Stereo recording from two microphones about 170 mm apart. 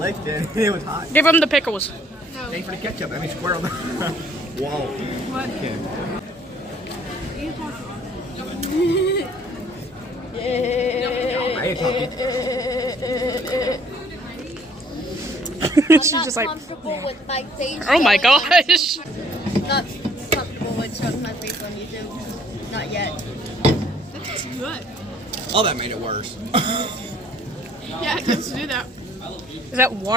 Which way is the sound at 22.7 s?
90° left.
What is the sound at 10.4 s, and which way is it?
Music, 40° left (ahead or behind).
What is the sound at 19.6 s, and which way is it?
Speech, 75° left (ahead or behind).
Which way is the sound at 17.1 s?
40° left (ahead or behind).